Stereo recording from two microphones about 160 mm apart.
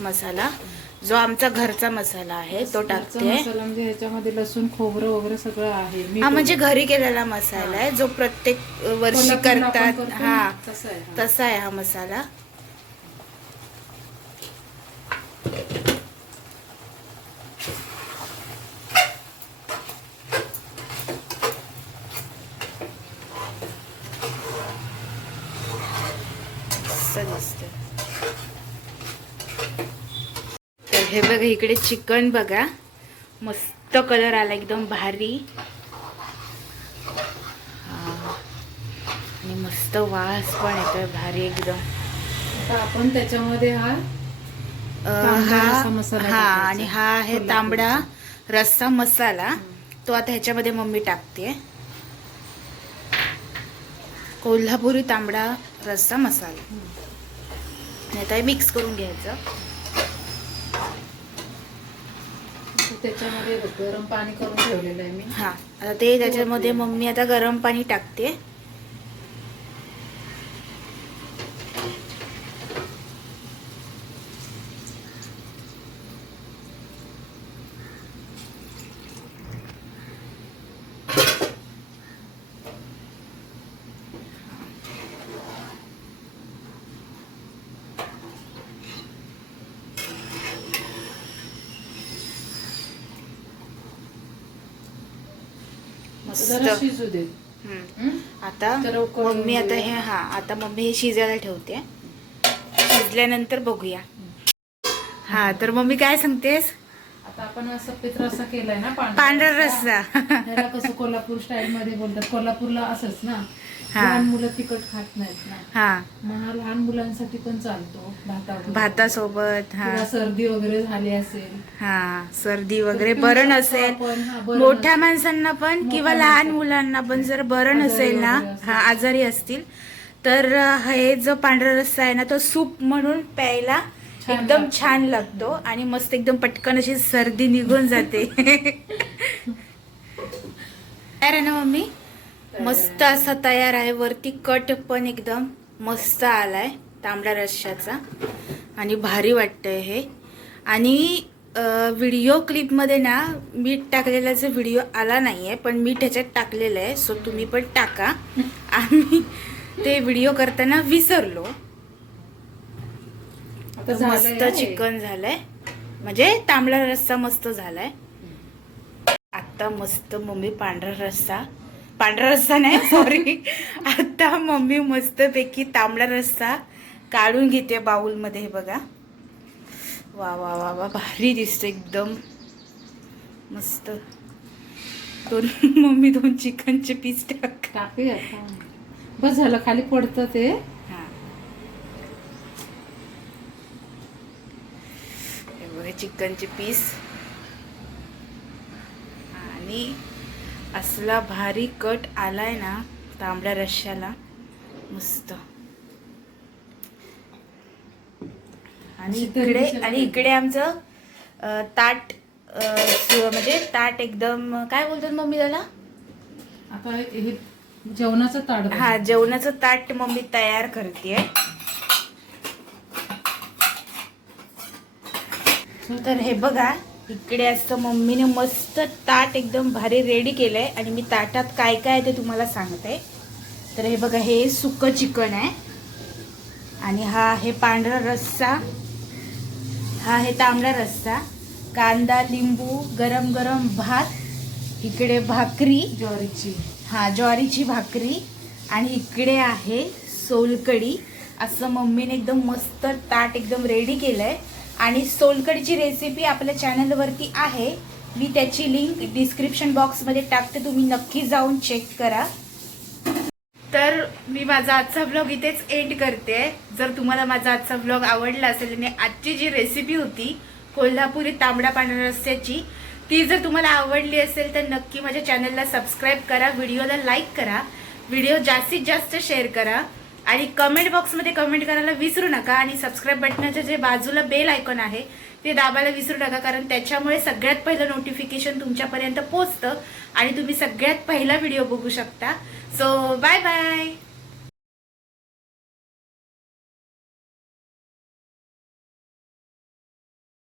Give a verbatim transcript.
मसाला जो आमचा घरचा मसाला आहे तो टाकते. मसाला म्हणजे ह्याच्यामध्ये लसूण खोबरं वगैरे सगळं आहे. हा म्हणजे घरी केलेला मसाला आहे जो प्रत्येक वर्षी करतात. हा तसा आहे हा मसाला. हे बघा इकडे चिकन बघा मस्त कलर आला एकदम भारी आणि मस्त वास पण येतोय भारी एकदम. आता आपण त्याच्यामध्ये हा हा हा आणि हा आहे तांबडा रस्सा मसाला तो आता ह्याच्यामध्ये मम्मी टाकते. कोल्हापुरी तांबडा रस्सा मसाला नाही तर मिक्स करून घ्यायचं. त्याच्यामध्ये गरम पाणी करून ठेवलेलं आहे मी. हा आता ते त्याच्यामध्ये मम्मी आता गरम पाणी टाकते. शिजू दे. आता मम्मी आता हे हा आता मम्मी हे शिजायला ठेवते. शिजल्यानंतर बघूया. हा तर मम्मी काय सांगतेस? आता आपण सफेद रस्सा केलाय ना पांढरा रस्सा. त्याला कसं कोल्हापूर स्टाईल मध्ये बोलतात. कोल्हापूरला असंच ना लहान मुलं तिखट खात नाहीत ना. हा मग लहान मुलांसाठी पण चालतो भाता भातासोबत. हा सर्दी वगैरे झाली असेल हा सर्दी वगैरे बरं नसेल मोठ्या माणसांना पण किंवा लहान मुलांना पण जर बरं नसेल ना हा आजारी असतील तर हे जो पांढरा रस्सा आहे ना तो सूप म्हणून प्यायला एकदम छान लागतो आणि मस्त एकदम पटकन अशी सर्दी निघून जाते. अरे ना मम्मी मस्त असा तयार आहे. वरती कट पण एकदम मस्त आलाय तांबड्या रश्श्याचा आणि भारी वाटतंय हे. आणि व्हिडिओ क्लिपमध्ये ना मीठ टाकलेल्याचा व्हिडिओ आला नाहीये पण मीठ ह्याच्यात टाकलेलं आहे सो तुम्ही पण टाका. आम्ही ते व्हिडिओ करताना विसरलो. आता मस्त चिकन झालंय, म्हणजे तांबडा रस्सा मस्त झालाय. आता मस्त मम्मी पांढरा रस्सा पांढरा रस्सा नाही सॉरी आता मम्मी मस्त पैकी तांबडा रस्सा काढून घेते बाउल मध्ये. हे बघा, वा वा वा वा भारी दिसतो एकदम मस्त. दोन मम्मी दोन चिकनचे पीस टाकले, बस झालं, खाली पडतं ते. हा हे बघा चिकनचे पीस, आणि असला भारी कट आलाय ना तांबड्या रश्श्याला मस्त. आणि इकडे आणि इकडे आमचं ताट, म्हणजे ताट एकदम काय बोलतात मम्मी त्याला, आता हे जेवणाचं ताट. हा जेवणाचं ताट मम्मी तयार करते. तर हे बघा इकडे असतं मम्मीने मस्त ताट एकदम भारी रेडी केलंय. आणि मी ताटात काय काय ते तुम्हाला सांगते. तर हे बघा, हे सुकं चिकन आहे, आणि हा आहे पांढरा रस्सा, हा आहे तांबडा रस्सा, कांदा लिंबू, गरम गरम भात, इकडे भाकरी ज्वारीची, हा ज्वारीची भाकरी, आणि इकडे आहे सोलकढी. असं मम्मीने एकदम मस्त ताट एकदम रेडी केलंय. आणि सोलकढीची रेसिपी आपल्या चॅनलवरती आहे, मी त्याची लिंक डिस्क्रिप्शन बॉक्समध्ये टाकते, तुम्ही नक्की जाऊन चेक करा. तर मी माझा आजचा व्लॉग इथेच एंड करते. जर तुम्हाला माझा आजचा व्लॉग आवडला असेल आणि आजची जी रेसिपी होती कोल्हापुरी तांबडा पांढरा रस्स्याची, ती जर तुम्हाला आवडली असेल तर नक्की माझ्या चॅनलला सबस्क्राईब करा, व्हिडिओला लाईक करा, व्हिडिओ जास्तीत जास्त शेअर करा, आणि कमेंट बॉक्समध्ये कमेंट करायला विसरू नका. आणि सबस्क्राईब बटनाच्या जे बाजूला बेल आयकॉन आहे ते दाबायला विसरू नका, कारण त्याच्यामुळे सगळ्यात पहिलं नोटिफिकेशन तुमच्यापर्यंत पोहोचतं आणि तुम्ही सगळ्यात पहिला व्हिडिओ बघू शकता. So bye bye.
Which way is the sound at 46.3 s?
Centre (ahead or behind).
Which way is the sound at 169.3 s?
5° left (ahead or behind).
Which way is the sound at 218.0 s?
30° left (ahead or behind).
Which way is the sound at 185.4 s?
10° left (ahead or behind).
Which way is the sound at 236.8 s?
5° left (ahead or behind).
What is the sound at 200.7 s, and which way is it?
A woman's voice, 10° left (ahead or behind).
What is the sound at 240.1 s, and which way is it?
A woman's voice, 5° left (ahead or behind).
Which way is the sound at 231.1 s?
5° left (ahead or behind).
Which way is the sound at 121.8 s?
10° left (ahead or behind).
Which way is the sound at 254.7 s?
5° left (ahead or behind).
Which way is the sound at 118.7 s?
15° left (ahead or behind).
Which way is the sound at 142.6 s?
5° left (ahead or behind).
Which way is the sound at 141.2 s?
Centre (ahead or behind).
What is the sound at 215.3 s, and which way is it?
A woman's voice, 20° left (ahead or behind).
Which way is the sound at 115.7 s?
5° left (ahead or behind).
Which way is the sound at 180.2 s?
Centre (ahead or behind).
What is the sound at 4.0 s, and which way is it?
Speech, 35° right (ahead or behind).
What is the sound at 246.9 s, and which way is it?
Speech, 10° left (ahead or behind).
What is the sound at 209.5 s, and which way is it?
A woman's voice, 15° left (ahead or behind).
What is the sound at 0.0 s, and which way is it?
A woman's voice, centre (ahead or behind).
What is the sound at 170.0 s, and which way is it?
A woman's voice, 5° left (ahead or behind).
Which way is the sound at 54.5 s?
Centre (ahead or behind).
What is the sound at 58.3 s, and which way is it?
A woman's voice, centre (ahead or behind).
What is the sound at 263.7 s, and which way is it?
A woman's voice, 10° left (ahead or behind).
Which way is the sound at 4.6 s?
20° right (ahead or behind).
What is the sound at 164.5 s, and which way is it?
A woman's voice, 5° left (ahead or behind).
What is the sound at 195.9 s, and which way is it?
Speech, centre (ahead or behind).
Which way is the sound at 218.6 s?
20° left (ahead or behind).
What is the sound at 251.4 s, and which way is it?
A woman's voice, 5° left (ahead or behind).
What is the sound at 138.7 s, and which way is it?
Laughter, 15° left (ahead or behind).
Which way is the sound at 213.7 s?
5° left (ahead or behind).